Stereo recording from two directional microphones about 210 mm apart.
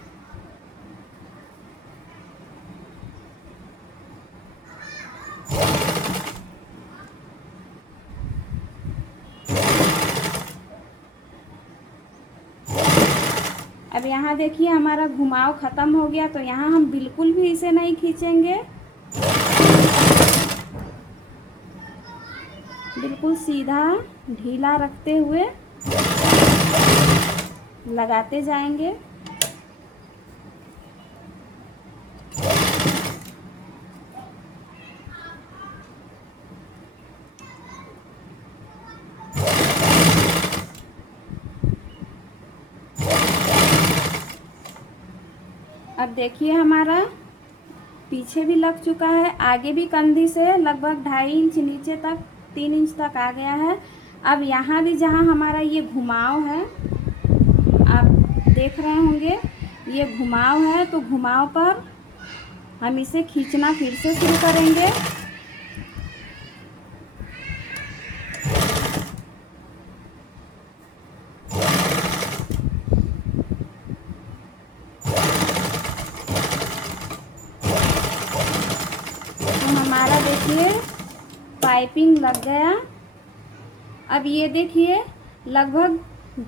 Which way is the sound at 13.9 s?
20° left (ahead or behind).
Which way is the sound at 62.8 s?
25° left (ahead or behind).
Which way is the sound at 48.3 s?
25° left (ahead or behind).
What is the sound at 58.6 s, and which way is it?
A woman's voice, 30° left (ahead or behind).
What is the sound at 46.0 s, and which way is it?
A woman's voice, 25° left (ahead or behind).